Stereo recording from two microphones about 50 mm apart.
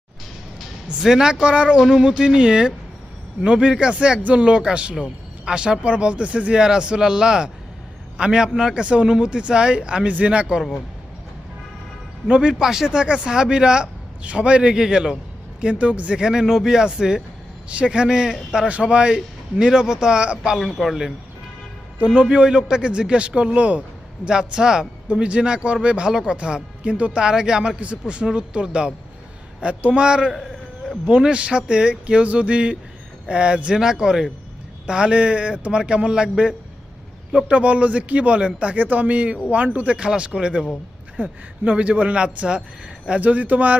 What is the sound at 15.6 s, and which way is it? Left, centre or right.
A man's voice, right.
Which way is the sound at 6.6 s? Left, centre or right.
Centre.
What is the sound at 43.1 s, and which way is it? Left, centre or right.
Speech, right.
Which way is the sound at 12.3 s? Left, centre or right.
Centre.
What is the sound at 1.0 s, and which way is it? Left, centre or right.
A man's voice, centre.